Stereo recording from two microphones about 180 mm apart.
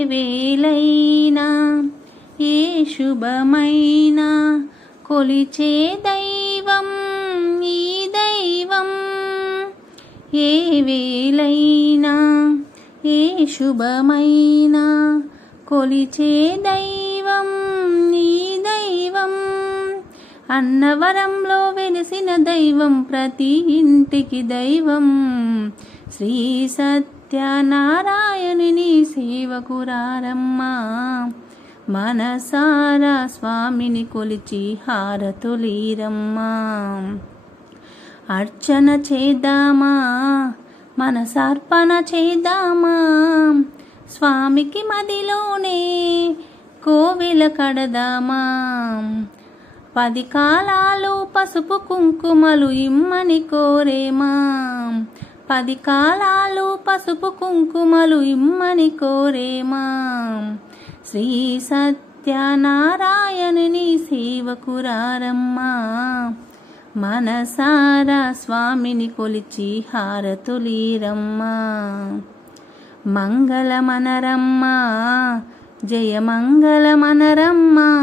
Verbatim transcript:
వేలైనా ఏ శుభమైనా కొలిచే దైవం ఈ దైవం. ఏ వేలైనా ఏ శుభమైనా కొలిచే దైవం ఈ దైవం. అన్నవరంలో వెలిసిన దైవం ప్రతి ఇంటికి దైవం. శ్రీ సత్యనారాయణుని సేవకురారమ్మా, మనసారా స్వామిని కొలిచి హారతులీరమ్మా. అర్చన చేద్దామా, మనసార్పణ చేద్దామా, స్వామికి మదిలోనే కోవెల కడదామా. పది కాలాలు పసుపు కుంకుమలు ఇమ్మని కోరేమా, పది కాలాలు పసుపు కుంకుమలు ఇమ్మని కోరేమా. శ్రీ సత్యనారాయణుని సేవకురారమ్మా, మనసారా స్వామిని కొలిచి హారతులీరమ్మా. మంగళమనరమ్మా, జయ మంగళమనరమ్మా.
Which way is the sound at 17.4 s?
Centre (ahead or behind).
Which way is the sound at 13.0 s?
10° left (ahead or behind).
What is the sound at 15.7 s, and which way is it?
Mantra, 10° left (ahead or behind).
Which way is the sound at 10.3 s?
5° left (ahead or behind).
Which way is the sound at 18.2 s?
10° left (ahead or behind).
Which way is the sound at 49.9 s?
10° left (ahead or behind).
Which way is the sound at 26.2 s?
5° left (ahead or behind).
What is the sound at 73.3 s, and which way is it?
Music, 15° left (ahead or behind).